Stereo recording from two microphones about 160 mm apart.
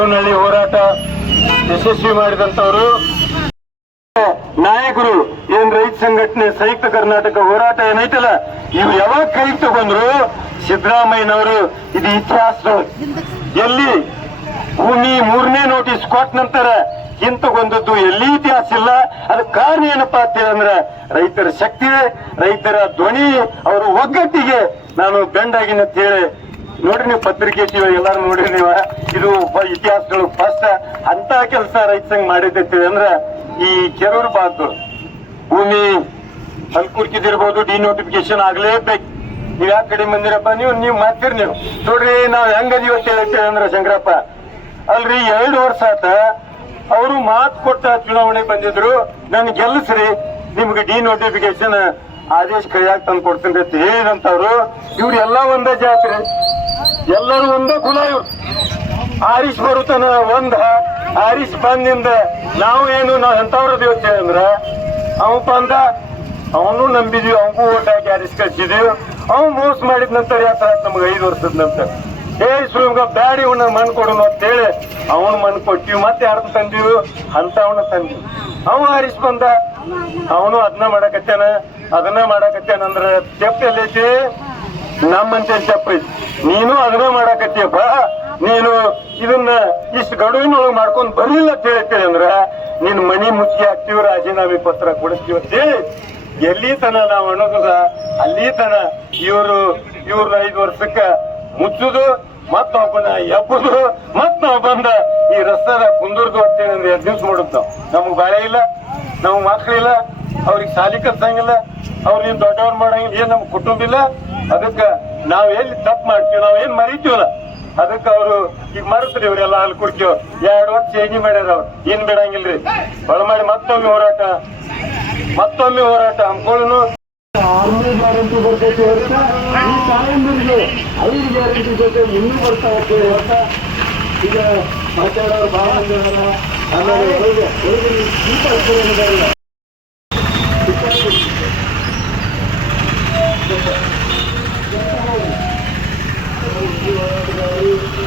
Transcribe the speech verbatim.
ನಲ್ಲಿ ಹೋರಾಟ ಯಶಸ್ವಿ ಮಾಡಿದಂತವರು ನಾಯಕರು ಏನ್ ರೈತ ಸಂಘಟನೆ ಸಂಯುಕ್ತ ಕರ್ನಾಟಕ ಹೋರಾಟ ಏನೈತಲ್ಲ ಇವು ಯಾವಾಗ ಕೈ ತಗೊಂಡ್ರು ಸಿದ್ದರಾಮಯ್ಯನವರು ಇದು ಇತಿಹಾಸ ಎಲ್ಲಿ ಭೂಮಿ ಮೂರನೇ ನೋಟಿಸ್ ಕೊಟ್ಟ ನಂತರ ಹಿಂತಗೊಂಡದ್ದು ಎಲ್ಲಿ ಇತಿಹಾಸ ಇಲ್ಲ. ಅದಕ್ಕೆ ಕಾರಣ ಏನಪ್ಪಾ ಅಂತ ಹೇಳಿದ್ರೆ ರೈತರ ಶಕ್ತಿ, ರೈತರ ಧ್ವನಿ, ಅವರ ಒಗ್ಗಟ್ಟಿಗೆ ನಾನು ಬೆಂಡಾಗಿನ ಅಂತ ಹೇಳಿ ನೋಡ್ರಿ. ನೀವು ಪತ್ರಿಕೆ ಎಲ್ಲಾರು ನೋಡ್ರಿ, ನೀವ ಇದು ಇತಿಹಾಸಗಳು ಫಸ್ಟ್ ಅಂತ ಕೆಲಸ ರೈತ ಸಂಘ ಮಾಡಿದ್ದೇವೆ ಅಂದ್ರೆ ಈ ಕೆರೂರು ಭಾಗಗಳು ಭೂಮಿ ಹಲ್ಕುರ್ಕಿದಿರ್ಬೋದು ಡಿನೋಟಿಫಿಕೇಶನ್ ಆಗ್ಲೇಬೇಕು. ನೀವ್ ಯಾಕೆ ಕಡಿಮೆ ಬಂದಿರಪ್ಪ, ನೀವು ನೀವು ಮಾಡ್ತೀರಿ. ನೀವು ನೋಡ್ರಿ ನಾವ್ ಹೆಂಗದೀವಿ ಅಂತ ಹೇಳ್ತೇವೆ ಅಂದ್ರೆ ಶಂಕರಪ್ಪ ಅಲ್ರಿ ಎರಡು ವರ್ಷ ಆತ ಅವರು ಮಾತು ಕೊಟ್ಟ ಚುನಾವಣೆ ಬಂದಿದ್ರು, ನನ್ ಗೆಲ್ಲಿಸ್ರಿ ನಿಮ್ಗೆ ಡಿನೋಟಿಫಿಕೇಶನ್ ಆದೇಶ ಕೈಯಾಗ ತಂದು ಕೊಡ್ತೀನಿ ಅಂತ ಹೇಳಿದಂತವ್ರು ಇವ್ರು ಎಲ್ಲ ಒಂದೇ ಜಾತ್ರೆ, ಎಲ್ಲರೂ ಒಂದೇ ಕುಲ. ಇವ್ರು ಆರಿಸ್ ಬರುತ್ತಾನ ಒಂದ ಆರಿಸ್ ಬಂದಿಂದ ನಾವು ಏನು ನಾವ್ ಎಂತವ್ರದ್ದು ಯೋಚನೆ ಅಂದ್ರ ಅವ ಬಂದ ಅವನು ನಂಬಿದ್ವಿ, ಅವನಿಗೂ ಓಟ್ ಹಾಕಿ ಆರಿಸ್ ಕಳ್ಸಿದೀವಿ. ಅವ್ ಮೋಸ ಮಾಡಿದ ನಂತರ ಯಾತ್ರ ನಮ್ಗೆ ಐದು ವರ್ಷದ ನಂತರ ಏ ಸುಮ್ಗ ಬ್ಯಾಡಿ ಅವನ ಮಣ್ಣು ಕೊಡೋನು ಅಂತ ಹೇಳಿ ಅವನು ಮಣ್ಣು ಕೊಟ್ಟಿವಿ. ಮತ್ತೆ ಯಾರ್ದು ತಂದಿವಿ ಅಂತ ಅವನ ತಂದಿವಿ. ಅವ ಆರಿಸ್ ಬಂದ ಅವನು ಅದನ್ನ ಮಾಡಕತ್ತೇನ ಅದನ್ನ ಮಾಡಕತ್ತೇನ ಅಂದ್ರೆ ತೆಪ್ಪ ಎಲ್ಲೈತಿ ನಮ್ಮಂತೆ ತೆಪ್ಪ ಐತಿ. ನೀನು ಅದನ್ನ ಮಾಡಕತ್ತೀಯಪ್ಪ, ನೀನು ಇದನ್ನ ಇಷ್ಟು ಗಡುವಿನೊಳಗೆ ಮಾಡ್ಕೊಂಡ್ ಬರಲಿಲ್ಲ ಅಂತ ಹೇಳ್ತೇವೆ ಅಂದ್ರ ನಿನ್ ಮನಿ ಮುಚ್ಚಿ ಹಾಕ್ತಿವಿ, ರಾಜೀನಾಮೆ ಪತ್ರ ಕೊಡಿಸ್ತೀವಿ ಅಂತ ಹೇಳಿ ಎಲ್ಲಿ ತನ ನಾವು ಅನ್ನೋದ ಅಲ್ಲಿ ತನ ಇವರು ಇವ್ರ ಐದು ವರ್ಷಕ್ಕ ಮುಚ್ಚುದು, ಮತ್ ಒಬ್ಬನ ಎಬ್ಬುದು, ಮತ್ ನಾವ್ ಬಂದ ಈ ರಸ್ತಾದ ಕುಂದೂರ್ದು ಅಂತೇಳಿ ಅಂದ್ರೆ ಎರಡು ದಿವ್ಸ ಮಾಡುದ್ ನಾವ್. ನಮಗ್ ಬಾಳೆ ಇಲ್ಲ, ನಮಗ್ ಮಕ್ಳಿಲ್ಲ, ಅವ್ರಿಗೆ ಸಾಲಿ ಕಲ್ಸಂಗಿಲ್ಲ, ಅವ್ರಿಗೆ ದೊಡ್ಡವ್ರು ಮಾಡಂಗಿಲ್ಲ, ಏನ್ ನಮ್ಗ್ ಕುಟುಂಬ ಇಲ್ಲ. ಅದಕ್ಕ ನಾವ್ ಎಲ್ಲಿ ತಪ್ಪು ಮಾಡ್ತೀವಿ, ನಾವ್ ಏನ್ ಮರಿತೀವಲ್ಲ ಅದಕ್ಕೆ ಅವರು ಈಗ ಮರತ್ರಿ ಇವ್ರೆಲ್ಲ ಅಲ್ಲಿ ಕುಡ್ತೀವ್. ಎರಡು ವರ್ಷ ಚೇಂಜ್ ಮಾಡ್ಯಾರ ಅವ್ರು, ಏನ್ ಬಿಡಂಗಿಲ್ರಿ. ಹೊಳ ಮಾಡಿ ಮತ್ತೊಮ್ಮೆ ಹೋರಾಟ ಮತ್ತೊಮ್ಮೆ ಹೋರಾಟ ಹಮ್ಕೊಳ್ಳೋನು. ಆರನೇ ಗ್ಯಾರಂಟಿ ಬರ್ತೈತಿ ಹೊರತ ಈ ತಾಯಂದಿರಿಗೆ ಐದು ಗ್ಯಾರಂಟಿ ಜೊತೆ ಇನ್ನೂ ಬರ್ತಾ ಹೋಗ್ತೇವೆ ಹೊರತ. ಈಗ ಮಾತಾಡೋರು ಬಹಳ ಮಂದಿ ಆಮೇಲೆ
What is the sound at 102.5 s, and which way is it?
A man's voice, 25° right (ahead or behind).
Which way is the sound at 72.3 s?
15° right (ahead or behind).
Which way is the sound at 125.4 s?
25° right (ahead or behind).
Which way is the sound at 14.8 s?
10° right (ahead or behind).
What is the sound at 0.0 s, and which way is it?
A man's voice, 15° right (ahead or behind).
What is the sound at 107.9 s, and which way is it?
A man's voice, 25° right (ahead or behind).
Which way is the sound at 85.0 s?
15° right (ahead or behind).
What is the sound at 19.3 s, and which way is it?
A man's voice, centre (ahead or behind).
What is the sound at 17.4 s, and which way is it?
A man's voice, centre (ahead or behind).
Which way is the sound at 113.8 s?
5° left (ahead or behind).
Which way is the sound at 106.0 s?
25° right (ahead or behind).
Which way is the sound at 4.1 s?
15° right (ahead or behind).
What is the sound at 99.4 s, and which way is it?
A man's voice, 20° right (ahead or behind).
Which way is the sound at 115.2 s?
25° right (ahead or behind).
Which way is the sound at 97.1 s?
20° right (ahead or behind).